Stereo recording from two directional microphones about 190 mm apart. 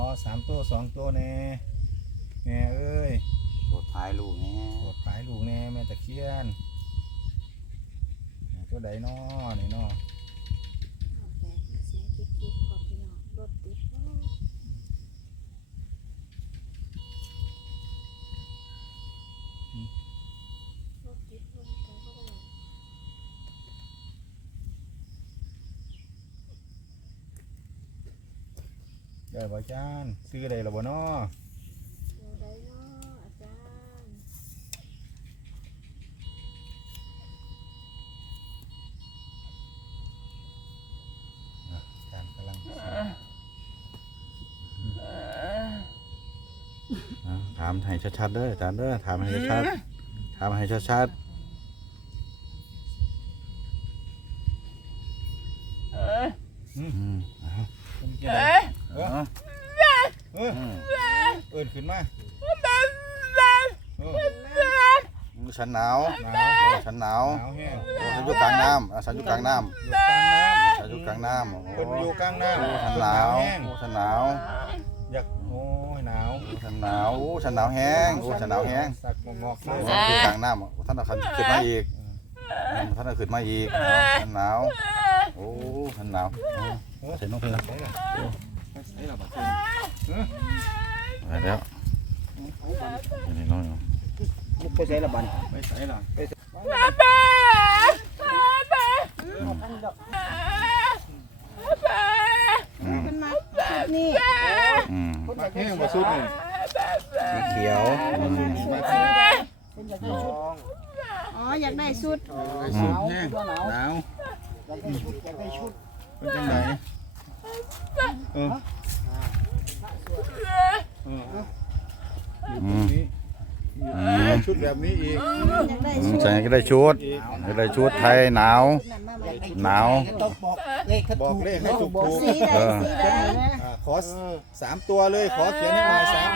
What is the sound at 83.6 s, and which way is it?
Speech, 5° left (ahead or behind).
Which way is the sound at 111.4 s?
60° left (ahead or behind).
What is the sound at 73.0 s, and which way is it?
Speech, 20° right (ahead or behind).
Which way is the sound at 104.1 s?
Centre (ahead or behind).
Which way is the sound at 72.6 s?
Centre (ahead or behind).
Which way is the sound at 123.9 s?
Centre (ahead or behind).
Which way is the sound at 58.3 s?
Centre (ahead or behind).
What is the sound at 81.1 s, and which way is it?
Speech, centre (ahead or behind).